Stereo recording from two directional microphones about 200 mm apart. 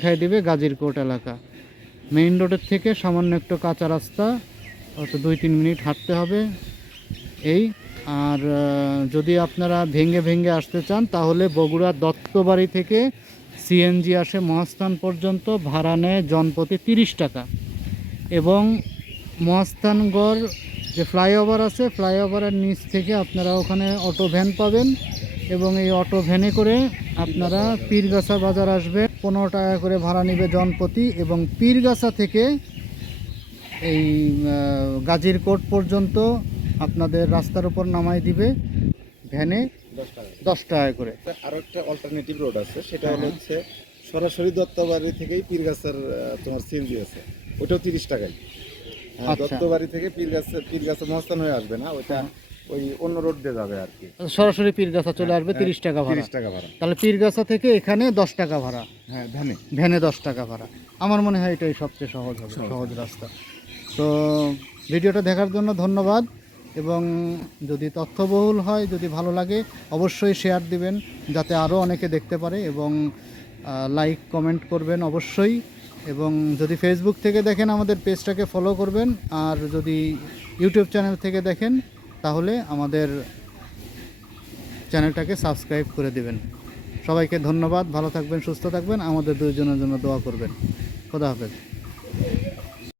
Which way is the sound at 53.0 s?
20° right (ahead or behind).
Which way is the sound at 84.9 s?
Centre (ahead or behind).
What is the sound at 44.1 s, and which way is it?
Speech, 45° right (ahead or behind).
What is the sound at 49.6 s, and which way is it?
Speech, 30° right (ahead or behind).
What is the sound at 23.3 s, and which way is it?
Speech, 15° right (ahead or behind).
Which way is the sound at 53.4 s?
Centre (ahead or behind).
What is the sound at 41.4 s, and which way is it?
Speech, 45° right (ahead or behind).